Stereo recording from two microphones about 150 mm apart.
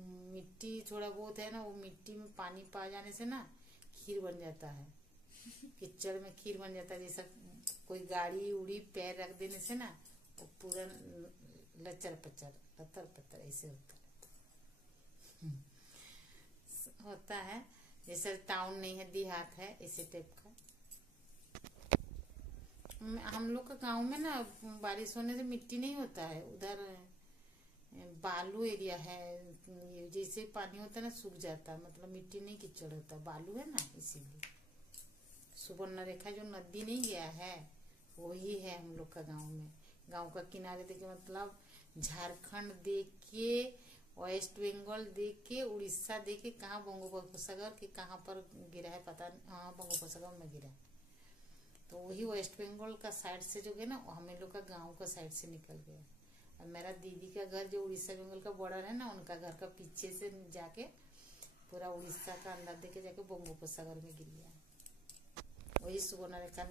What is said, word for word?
मिट्टी थोड़ा बहुत है ना, वो मिट्टी में पानी पा जाने से ना खीर बन जाता है। कीचड़ में खीर बन जाता है। जैसा कोई गाड़ी उड़ी पैर रख देने से ना वो पूरा लचर पचर लतर पतर ऐसे होता है होता है। जैसे टाउन नहीं है, देहात है, ऐसे टाइप का। हम लोग का गांव में ना बारिश होने से मिट्टी नहीं होता है, उधर बालू एरिया है। जैसे पानी होता है ना सूख जाता है, मतलब मिट्टी नहीं कीचड़ होता, बालू है ना, इसीलिए। सुवर्ण रेखा जो नदी नहीं गया है वही है हम लोग का गांव में। गांव का किनारे देखे मतलब झारखंड देख के, वेस्ट बंगाल देख के, उड़ीसा देख के, कहाँ बंगोपसागर के कहाँ पर गिरा है पता नहीं। हाँ, बंगोपसागर में गिरा। तो वही वेस्ट बंगाल का साइड से जो गया ना, हम लोग का गांव का साइड से निकल गया। और मेरा दीदी का घर जो उड़ीसा बंगाल का बॉर्डर है ना, उनका घर का पीछे से जाके पूरा उड़ीसा का अंदर देके जाके बंगोपसागर में गिर गया। वही सुवर्ण रेखा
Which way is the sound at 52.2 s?
10° right (ahead or behind).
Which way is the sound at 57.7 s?
10° right (ahead or behind).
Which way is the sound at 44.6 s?
10° right (ahead or behind).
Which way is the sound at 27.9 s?
10° right (ahead or behind).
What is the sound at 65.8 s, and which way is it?
Speech, 5° right (ahead or behind).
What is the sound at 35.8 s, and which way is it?
A woman's voice, 10° right (ahead or behind).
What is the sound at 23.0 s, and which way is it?
A woman's voice, 10° right (ahead or behind).